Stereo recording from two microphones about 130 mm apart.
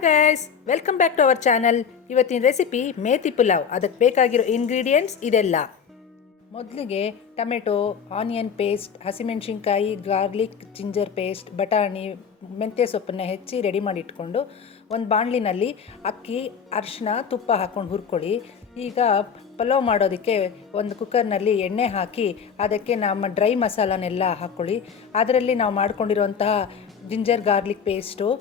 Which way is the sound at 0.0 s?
65° left (ahead or behind).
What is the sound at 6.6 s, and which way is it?
A woman's voice, 45° left (ahead or behind).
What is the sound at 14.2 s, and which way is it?
A woman's voice, 50° left (ahead or behind).